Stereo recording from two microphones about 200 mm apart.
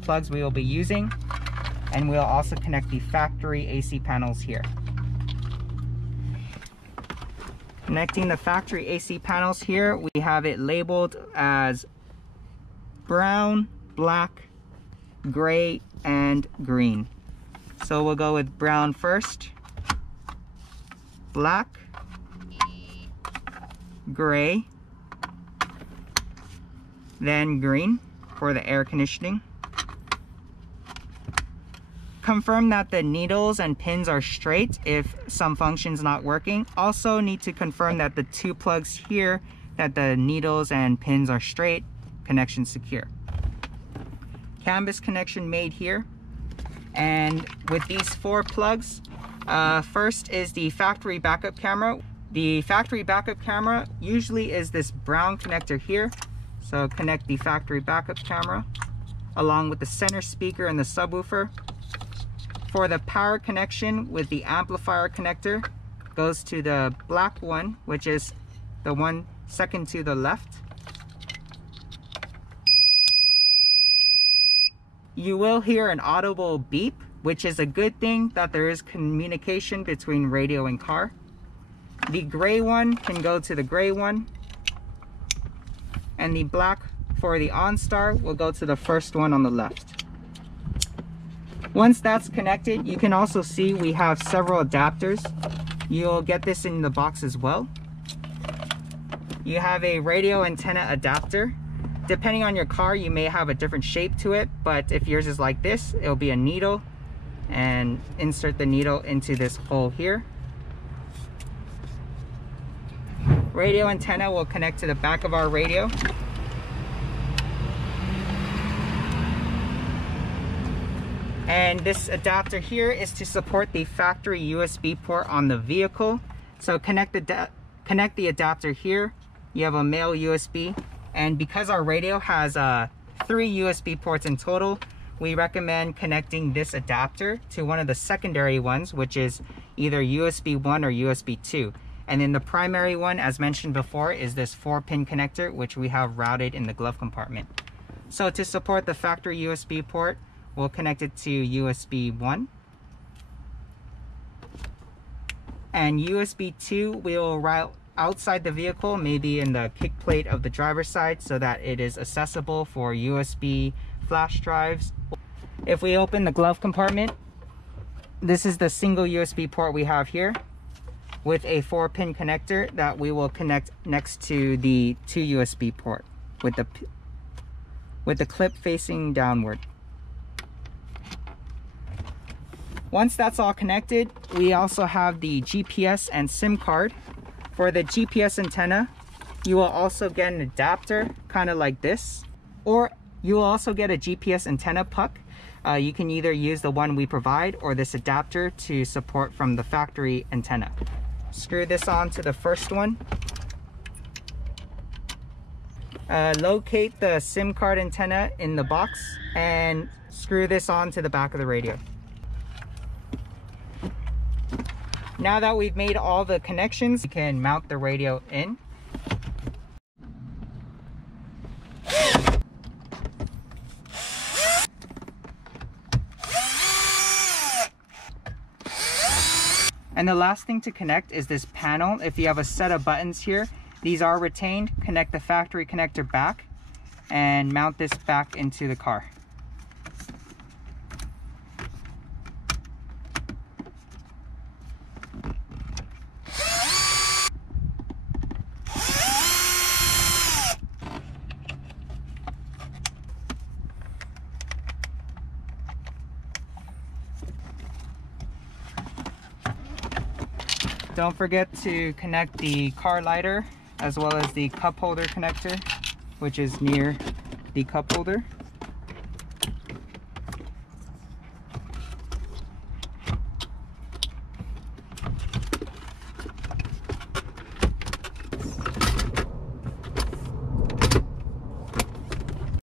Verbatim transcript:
plugs we will be using, and we'll also connect the factory A C panels here. Connecting the factory A C panels here, we have it labeled as brown, black, gray, and green. So we'll go with brown first, black, gray, then green for the air conditioning. Confirm that the needles and pins are straight if some function's not working. Also need to confirm that the two plugs here, that the needles and pins are straight, connection secure. Canvas connection made here. And with these four plugs, uh, first is the factory backup camera. The factory backup camera usually is this brown connector here. So connect the factory backup camera along with the center speaker and the subwoofer. For the power connection with the amplifier connector, goes to the black one, which is the one second to the left. You will hear an audible beep, which is a good thing that there is communication between radio and car. The gray one can go to the gray one, and the black for the OnStar will go to the first one on the left. Once that's connected, you can also see we have several adapters. You'll get this in the box as well. You have a radio antenna adapter. Depending on your car, you may have a different shape to it, but if yours is like this, it'll be a needle, and insert the needle into this hole here. Radio antenna will connect to the back of our radio. And this adapter here is to support the factory U S B port on the vehicle. So connect the, connect the adapter here. You have a male U S B. And because our radio has uh, three U S B ports in total, we recommend connecting this adapter to one of the secondary ones, which is either U S B one or U S B two. And then the primary one, as mentioned before, is this four pin connector, which we have routed in the glove compartment. So to support the factory U S B port, we'll connect it to U S B one. And U S B two we'll route outside the vehicle, maybe in the kick plate of the driver's side, so that it is accessible for U S B flash drives. If we open the glove compartment, this is the single U S B port we have here with a four pin connector that we will connect next to the two U S B port with the with the clip facing downward. Once that's all connected, we also have the G P S and SIM card. For the G P S antenna, you will also get an adapter, kind of like this, or you will also get a G P S antenna puck. Uh, you can either use the one we provide or this adapter to support from the factory antenna. Screw this on to the first one. Uh, locate the SIM card antenna in the box and screw this on to the back of the radio. Now that we've made all the connections, we can mount the radio in. And the last thing to connect is this panel. If you have a set of buttons here, these are retained. Connect the factory connector back and mount this back into the car. Don't forget to connect the car lighter as well as the cup holder connector, which is near the cup holder.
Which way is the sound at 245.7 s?
25° left (ahead or behind).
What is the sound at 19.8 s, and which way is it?
Shuffling cards, centre (ahead or behind).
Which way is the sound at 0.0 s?
5° left (ahead or behind).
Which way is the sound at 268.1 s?
Centre (ahead or behind).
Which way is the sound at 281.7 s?
Centre (ahead or behind).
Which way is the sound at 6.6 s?
Centre (ahead or behind).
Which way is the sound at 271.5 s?
Centre (ahead or behind).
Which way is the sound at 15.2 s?
5° left (ahead or behind).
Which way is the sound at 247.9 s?
5° left (ahead or behind).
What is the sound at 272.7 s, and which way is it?
Vehicle, centre (ahead or behind).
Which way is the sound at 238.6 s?
30° left (ahead or behind).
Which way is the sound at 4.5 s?
Centre (ahead or behind).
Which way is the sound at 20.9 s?
Centre (ahead or behind).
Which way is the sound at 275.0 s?
Centre (ahead or behind).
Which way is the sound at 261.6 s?
Centre (ahead or behind).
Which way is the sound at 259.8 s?
5° left (ahead or behind).